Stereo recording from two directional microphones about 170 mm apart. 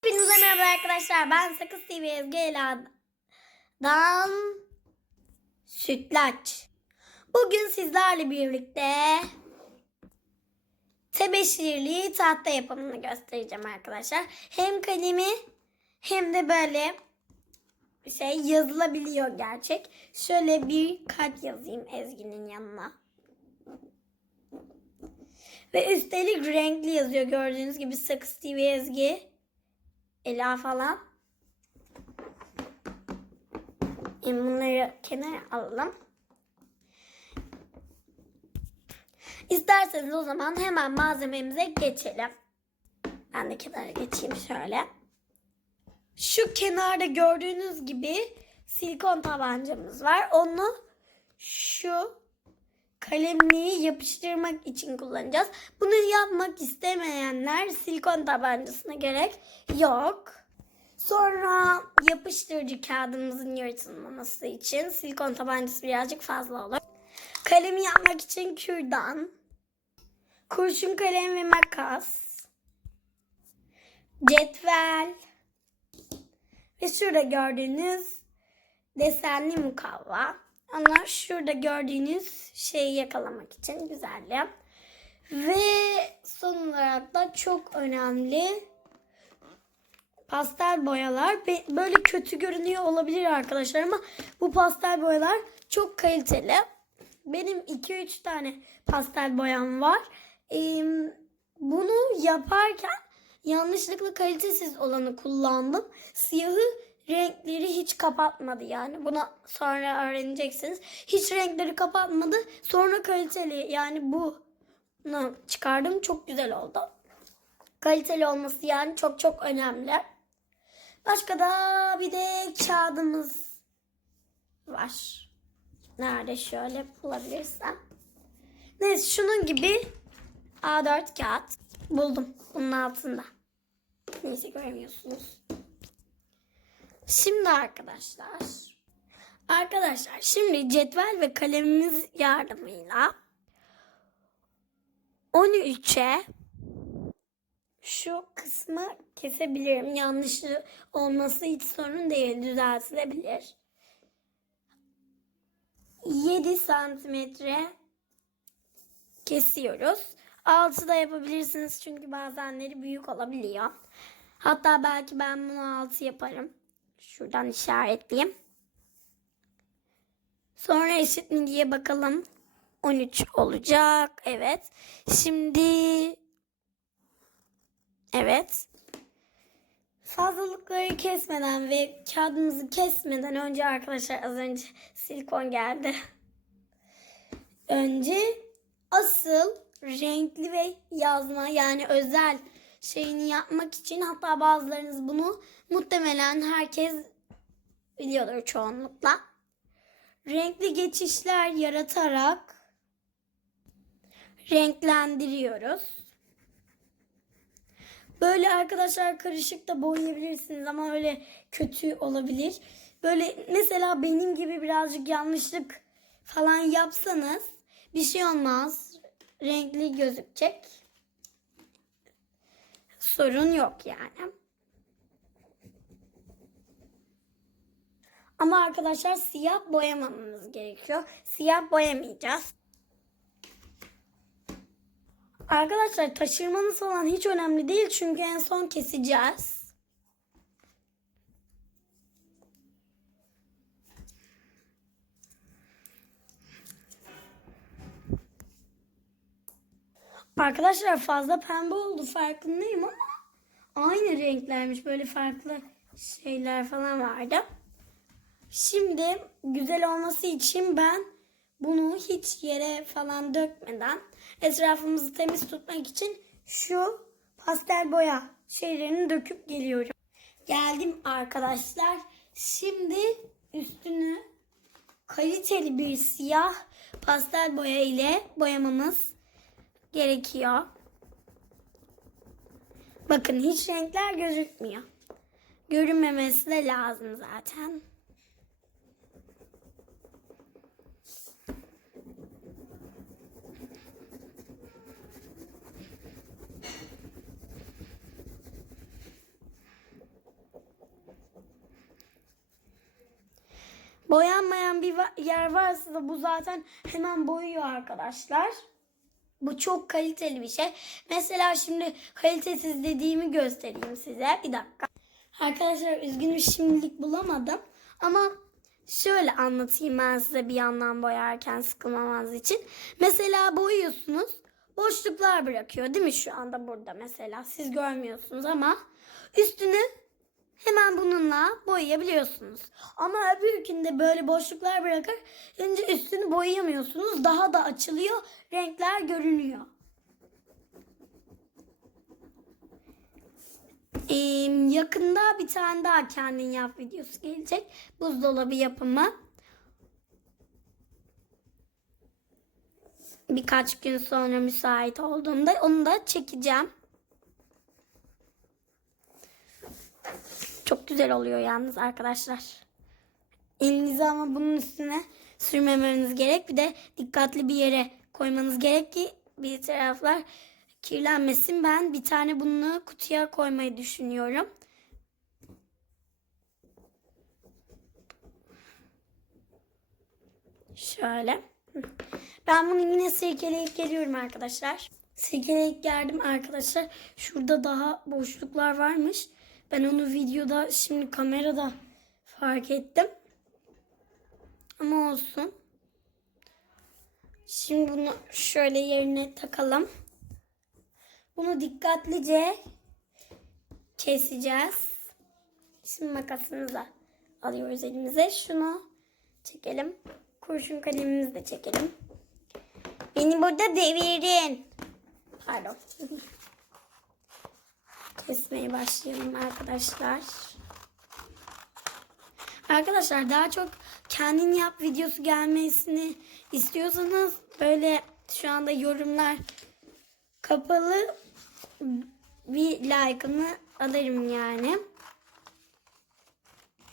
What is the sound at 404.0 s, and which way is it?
Speech, 50° right (ahead or behind).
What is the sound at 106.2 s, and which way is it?
A woman's voice, 35° right (ahead or behind).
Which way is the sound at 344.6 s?
50° right (ahead or behind).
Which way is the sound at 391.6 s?
20° right (ahead or behind).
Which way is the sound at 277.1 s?
40° right (ahead or behind).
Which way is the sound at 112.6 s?
60° right (ahead or behind).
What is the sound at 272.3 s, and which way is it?
A woman's voice, 40° right (ahead or behind).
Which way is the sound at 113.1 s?
20° right (ahead or behind).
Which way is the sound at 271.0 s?
25° left (ahead or behind).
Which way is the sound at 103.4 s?
40° right (ahead or behind).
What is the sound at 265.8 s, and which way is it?
A woman's voice, 25° right (ahead or behind).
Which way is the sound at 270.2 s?
45° left (ahead or behind).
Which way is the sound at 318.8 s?
60° right (ahead or behind).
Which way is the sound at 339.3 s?
45° right (ahead or behind).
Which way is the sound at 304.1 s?
55° right (ahead or behind).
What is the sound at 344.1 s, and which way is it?
Speech, 40° right (ahead or behind).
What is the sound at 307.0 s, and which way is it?
Speech, 25° right (ahead or behind).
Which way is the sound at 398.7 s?
30° right (ahead or behind).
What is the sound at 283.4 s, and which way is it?
A child's voice, 25° right (ahead or behind).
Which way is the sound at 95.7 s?
35° right (ahead or behind).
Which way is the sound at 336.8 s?
30° right (ahead or behind).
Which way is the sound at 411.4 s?
20° left (ahead or behind).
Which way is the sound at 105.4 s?
25° right (ahead or behind).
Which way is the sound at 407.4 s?
30° right (ahead or behind).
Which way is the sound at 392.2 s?
45° right (ahead or behind).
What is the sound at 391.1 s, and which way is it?
Speech, 45° right (ahead or behind).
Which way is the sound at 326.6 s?
5° right (ahead or behind).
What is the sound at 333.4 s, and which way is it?
Speech, 30° right (ahead or behind).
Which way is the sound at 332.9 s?
15° right (ahead or behind).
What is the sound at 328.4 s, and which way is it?
A woman's voice, 40° right (ahead or behind).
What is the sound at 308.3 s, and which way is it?
Music, 25° right (ahead or behind).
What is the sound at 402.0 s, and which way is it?
A woman's voice, 15° right (ahead or behind).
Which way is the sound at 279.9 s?
60° right (ahead or behind).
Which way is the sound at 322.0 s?
65° right (ahead or behind).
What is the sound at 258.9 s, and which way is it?
A woman's voice, 25° right (ahead or behind).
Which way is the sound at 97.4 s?
30° right (ahead or behind).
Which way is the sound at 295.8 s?
55° right (ahead or behind).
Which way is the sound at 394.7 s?
60° right (ahead or behind).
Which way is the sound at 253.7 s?
50° right (ahead or behind).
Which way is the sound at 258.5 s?
45° right (ahead or behind).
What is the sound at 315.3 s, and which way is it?
A woman's voice, 30° right (ahead or behind).